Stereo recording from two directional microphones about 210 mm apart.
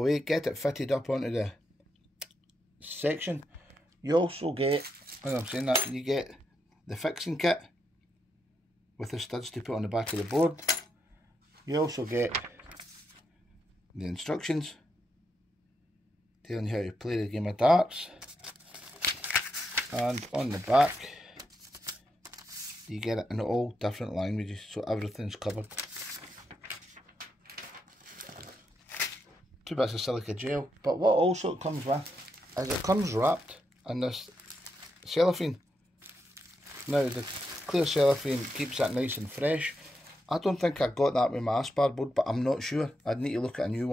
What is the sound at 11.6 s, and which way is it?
Speech, 15° right (ahead or behind).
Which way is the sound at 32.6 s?
15° right (ahead or behind).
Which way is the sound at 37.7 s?
Centre (ahead or behind).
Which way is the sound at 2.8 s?
10° right (ahead or behind).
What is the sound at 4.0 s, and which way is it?
Speech, 20° right (ahead or behind).